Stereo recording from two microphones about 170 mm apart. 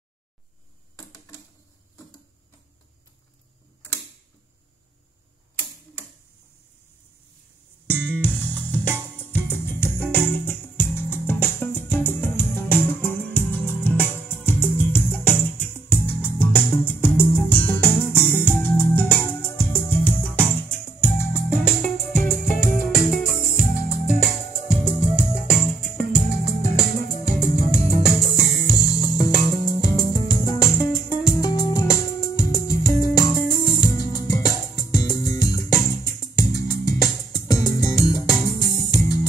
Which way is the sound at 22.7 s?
Centre (ahead or behind).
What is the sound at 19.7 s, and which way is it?
Music, 10° left (ahead or behind).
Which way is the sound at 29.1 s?
20° left (ahead or behind).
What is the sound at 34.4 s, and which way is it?
Music, 20° left (ahead or behind).